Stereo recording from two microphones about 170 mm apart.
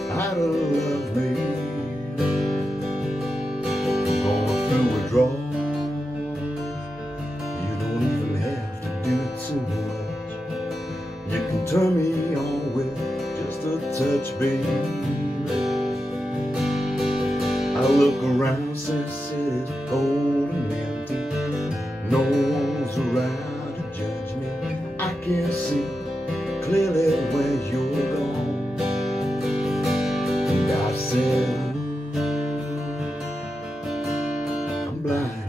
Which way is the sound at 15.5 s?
Centre (ahead or behind).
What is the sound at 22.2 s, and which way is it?
Music, centre (ahead or behind).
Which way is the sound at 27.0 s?
Centre (ahead or behind).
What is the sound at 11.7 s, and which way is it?
Music, 15° left (ahead or behind).